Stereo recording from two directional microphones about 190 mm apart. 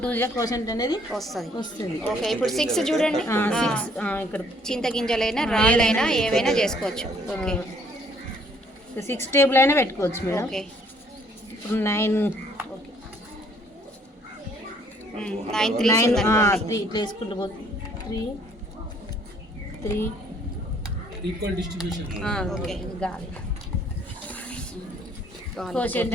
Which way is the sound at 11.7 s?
15° left (ahead or behind).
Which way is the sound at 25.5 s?
5° left (ahead or behind).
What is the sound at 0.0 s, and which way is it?
A woman's voice, 10° left (ahead or behind).